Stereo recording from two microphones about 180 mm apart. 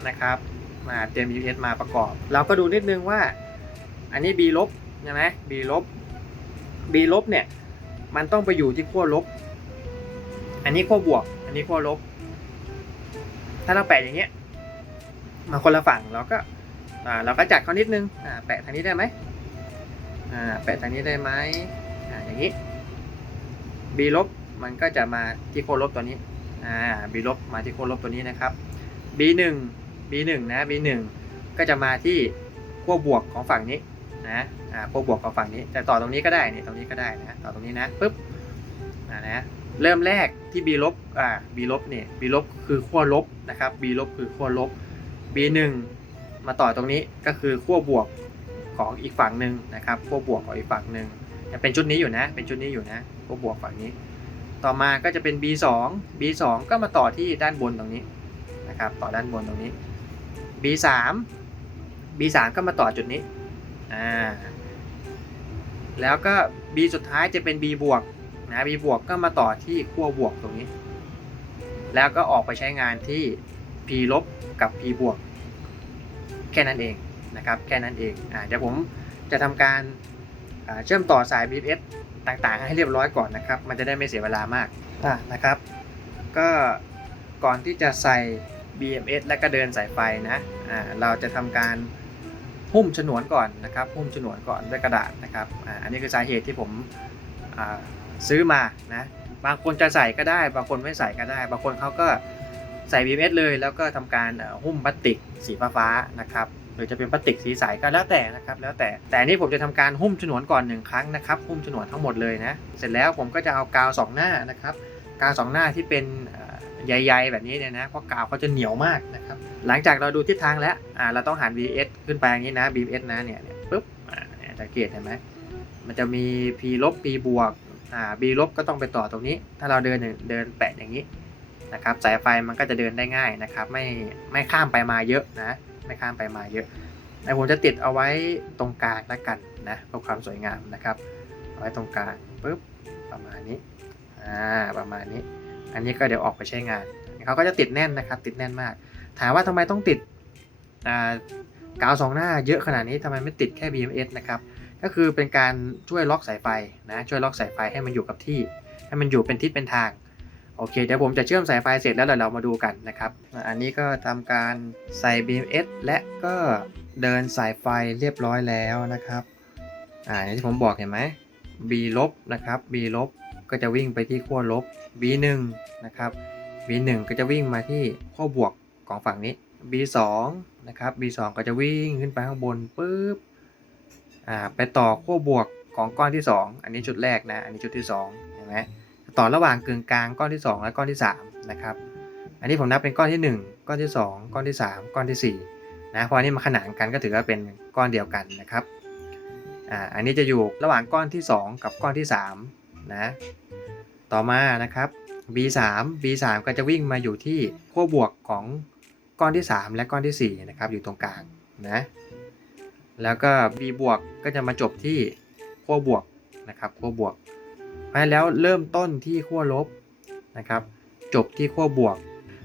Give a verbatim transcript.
นะครับมาเตรียม บี พี เอส มาประกอบเราก็ดูนิดนึงว่าอันนี้ B ลบใช่ไหม B ลบ B ลบเนี่ยมันต้องไปอยู่ที่ขั้วลบอันนี้ขั้วบวกอันนี้ขั้วลบถ้าเราแปะอย่างเงี้ยมาคนละฝั่งเราก็อ่าเราก็จัดเขานิดนึงอ่าแปะทางนี้ได้ไหมอ่าแปะทางนี้ได้ไหมอ่าอย่างนี้ B ลบมันก็จะมาที่ขั้วลบตัวนี้อ่า B ลบมาที่ขั้วลบตัวนี้นะครับ B หนึ่ง B หนึ่ง นะ B หนึ่ง ก็จะมาที่ขั้วบวกของฝั่งนี้นะอ่าขั้วบวกของฝั่งนี้แต่ต่อตรงนี้ก็ได้นี่ตรงนี้ก็ได้นะต่อตรงนี้นะปึ๊บอ่านะเริ่มแรกที่ B ลบอ่า B ลบเนี่ย B ลบคือขั้วลบนะครับ B ลบคือขั้วลบ B หนึ่ง มาต่อตรงนี้ก็คือขั้วบวกของอีกฝั่งหนึ่งนะครับขั้วบวกของอีกฝั่งหนึ่งเป็นชุดนี้อยู่นะเป็นชุดนี้อยู่นะขั้วบวกฝั่งนี้ต่อมาก็จะเป็น B สอง B สอง ก็มาต่อที่ด้านบนตรงนี้นะครับต่อด้านบนตรงนี้ B สาม B สาม ก็มาต่อจุดนี้อ่าแล้วก็ B สุดท้ายจะเป็น B บวกนะ B บวกก็มาต่อที่ขั้วบวกตรงนี้แล้วก็ออกไปใช้งานที่ P ลบกับ P บวกแค่นั้นเองนะครับแค่นั้นเองอ่าเดี๋ยวผมจะทำการเชื่อมต่อสาย บี พี เอส ต่างๆให้เรียบร้อยก่อนนะครับมันจะได้ไม่เสียเวลามากอ่านะครับก็ก่อนที่จะใส่ บี เอ็ม เอส และก็เดินสายไฟนะอ่าเราจะทำการหุ้มฉนวนก่อนนะครับหุ้มฉนวนก่อนด้วยกระดาษนะครับอ่าอันนี้คือสาเหตุที่ผมอ่าซื้อมานะบางคนจะใส่ก็ได้บางคนไม่ใส่ก็ได้บางคนเขาก็ใส่ บี เอ็ม เอส เลยแล้วก็ทำการหุ้มพลาสติกสีฟ้าๆนะครับหรือจะเป็นพลาสติกสีใสก็แล้วแต่นะครับแล้วแต่แต่นี้ผมจะทำการหุ้มฉนวนก่อนหนึ่งครั้งนะครับหุ้มฉนวนทั้งหมดเลยนะเสร็จแล้วผมก็จะเอากาวสองหน้านะครับกาวสองหน้าที่เป็นใยๆแบบนี้เนี่ยนะเพราะกาวเขาจะเหนียวมากนะครับหลังจากเราดูทิศทางแล้วอ่าเราต้องหัน บี เอส ขึ้นไปอย่างนี้นะ บี เอส นะเนี่ยเนี่ยปึ๊บอ่าเนี่ยสังเกตเห็นไหมมันจะมี P ลบ P บวกอ่า B ลบก็ต้องไปต่อตรงนี้ถ้าเราเดินเดินแปะอย่างนี้นะครับสายไฟมันก็จะเดินได้ง่ายนะครับไม่ไม่ข้ามไปมาเยอะนะไม่ข้ามไปมาเยอะแต่ผมจะติดเอาไว้ตรงกลางแล้วกันนะเพื่อความสวยงามนะครับเอาไว้ตรงกลางปึ๊บประมาณนี้อ่าประมาณนี้อันนี้ก็เดี๋ยวออกไปใช้งานเขาก็จะติดแน่นนะครับติดแน่นมากถามว่าทำไมต้องติดอ่ากาวสองหน้าเยอะขนาดนี้ทำไมไม่ติดแค่ บี เอ็ม เอส นะครับก็คือเป็นการช่วยล็อกสายไฟนะช่วยล็อกสายไฟให้มันอยู่กับที่ให้มันอยู่เป็นทิศเป็นทางโอเคเดี๋ยวผมจะเชื่อมสายไฟเสร็จแล้วเรามาดูกันนะครับอันนี้ก็ทำการใส่ บี เอ็ม เอส และก็เดินสายไฟเรียบร้อยแล้วนะครับอ่าอย่างที่ผมบอกเห็นไหม B ลบนะครับ B ลบก็จะวิ่งไปที่ขั้วลบ B หนึ่ง นะครับ B หนึ่ง ก็จะวิ่งมาที่ขั้วบวกของฝั่งนี้ B สอง นะครับ B สอง ก็จะวิ่งขึ้นไปข้างบนปึ๊บอ่าไปต่อขั้วบวกของก้อนที่สองอันนี้ชุดแรกนะอันนี้ชุดที่สองเห็นไหมต่อระหว่างกึ่งกลางก้อนที่สองและก้อนที่สามนะครับอันนี้ผมนับเป็นก้อนที่หนึ่งก้อนที่สองก้อนที่สามก้อนที่สี่นะพออันนี้มาขนานกันก็ถือว่าเป็นก้อนเดียวกันนะครับอ่าอันนี้จะอยู่ระหว่างก้อนที่สองกับก้อนที่สามนะต่อมานะครับ B สาม B สาม ก็จะวิ่งมาอยู่ที่ขั้วบวกของก้อนที่สามและก้อนที่สี่นะครับอยู่ตรงกลางนะแล้วก็ B บวกก็จะมาจบที่ขั้วบวกนะครับขั้วบวกไปแล้วเริ่มต้นที่ขั้วลบนะครับจบที่ขั้วบวก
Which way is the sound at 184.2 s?
5° left (ahead or behind).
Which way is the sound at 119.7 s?
5° left (ahead or behind).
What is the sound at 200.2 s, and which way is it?
Speech, 5° left (ahead or behind).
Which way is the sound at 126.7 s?
5° left (ahead or behind).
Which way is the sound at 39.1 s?
5° left (ahead or behind).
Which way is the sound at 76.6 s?
5° left (ahead or behind).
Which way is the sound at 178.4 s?
5° left (ahead or behind).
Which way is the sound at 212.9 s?
5° left (ahead or behind).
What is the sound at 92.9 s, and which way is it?
Speech, 15° left (ahead or behind).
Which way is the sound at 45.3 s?
5° left (ahead or behind).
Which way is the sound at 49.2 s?
10° left (ahead or behind).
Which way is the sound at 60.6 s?
Centre (ahead or behind).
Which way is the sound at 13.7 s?
5° left (ahead or behind).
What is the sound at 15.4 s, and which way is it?
A man's voice, 5° left (ahead or behind).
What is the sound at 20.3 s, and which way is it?
A man's voice, 5° left (ahead or behind).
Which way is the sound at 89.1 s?
5° left (ahead or behind).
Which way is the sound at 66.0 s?
5° left (ahead or behind).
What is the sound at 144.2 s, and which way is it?
Speech, 10° left (ahead or behind).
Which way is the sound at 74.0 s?
10° left (ahead or behind).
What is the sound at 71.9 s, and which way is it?
Speech, 5° left (ahead or behind).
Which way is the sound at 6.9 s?
15° left (ahead or behind).